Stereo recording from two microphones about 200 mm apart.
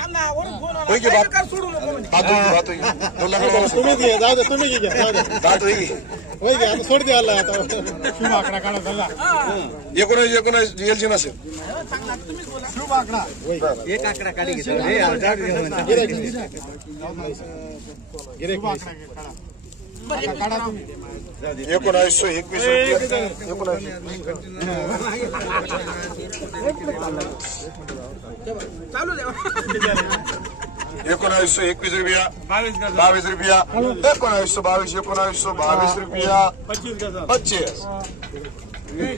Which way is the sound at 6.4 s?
40° left (ahead or behind).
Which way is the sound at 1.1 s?
60° left (ahead or behind).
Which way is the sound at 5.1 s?
60° left (ahead or behind).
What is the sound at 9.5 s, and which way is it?
Speech, 60° left (ahead or behind).